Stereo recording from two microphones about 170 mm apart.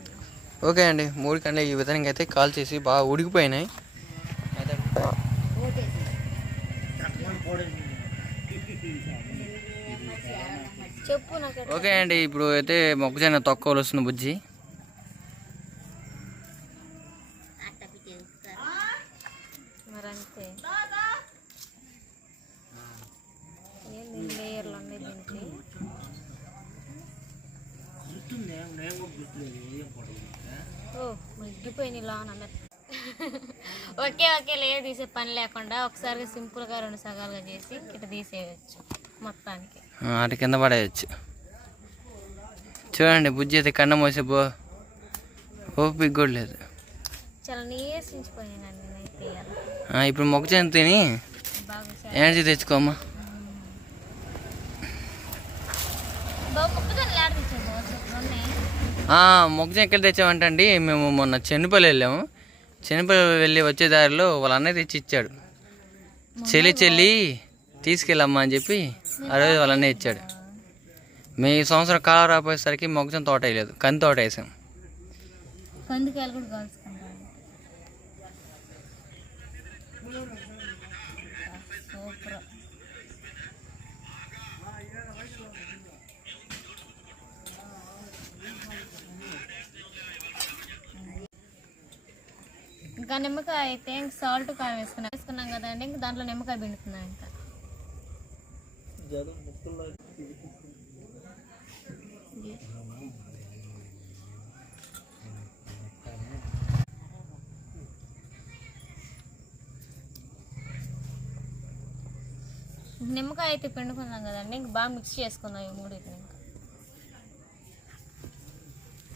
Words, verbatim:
Okay అండి, మూడు కంటే ఈ విధంగా అయితే కాల్ చేసి బాగా ఉడికిపోయినాయి. ఓకే అండి, ఇప్పుడు అయితే మొక్కజొన్న తొక్క వస్తుంది బుజ్జి. ఓకే ఓకే లేదు తీసే పని లేకుండా ఒకసారిగా సింపుల్గా రెండు సగాలుగా చేసి ఇట్లా తీసేయచ్చు, మొత్తానికి అటు కింద పడేయచ్చు. చూడండి బుజ్జి అయితే కన్నం మోసే బో ఓపిక కూడా లేదు, చాలా నీరసించిపోయానండి అయితే. ఇప్పుడు మొక్కజొన్న తిని ఎనర్జీ తెచ్చుకోమ్మా. మొక్కజొన్న ఎక్కడ తెచ్చామంటండి, మేము మొన్న చెన్నుపల్లి వెళ్ళాము. చెన్నుపల్లి వెళ్ళి వచ్చే దారిలో వాళ్ళ అన్నయ్య తెచ్చి ఇచ్చాడు. చెల్లి చెల్లి తీసుకెళ్ళమ్మా అని చెప్పి ఆ రోజు వాళ్ళ అన్నయ్య ఇచ్చాడు. మేము ఈ సంవత్సరం కాలం రాపోయేసరికి మొక్కజొన్న తోట వేయలేదు, కంది తోట వేసాం. ఇంకా నిమ్మకాయ అయితే ఇంక సాల్ట్ కారం వేసుకున్నా వేసుకున్నాం కదండి, ఇంక దాంట్లో నిమ్మకాయ పిండుతున్నాం. ఇంకా నిమ్మకాయ అయితే పిండుకున్నాం కదండి, ఇంక బాగా మిక్స్ చేసుకున్నాం ఈ మూడు. ఇంకా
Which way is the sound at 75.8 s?
25° left (ahead or behind).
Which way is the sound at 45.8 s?
5° left (ahead or behind).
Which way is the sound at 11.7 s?
Centre (ahead or behind).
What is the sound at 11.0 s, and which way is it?
Speech, 15° left (ahead or behind).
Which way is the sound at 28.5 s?
55° left (ahead or behind).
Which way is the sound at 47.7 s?
5° right (ahead or behind).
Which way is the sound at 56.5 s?
Centre (ahead or behind).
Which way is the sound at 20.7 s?
30° right (ahead or behind).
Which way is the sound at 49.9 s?
5° left (ahead or behind).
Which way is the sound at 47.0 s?
5° right (ahead or behind).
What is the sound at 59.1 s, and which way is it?
Speech, centre (ahead or behind).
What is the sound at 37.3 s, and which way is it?
Speech, 5° right (ahead or behind).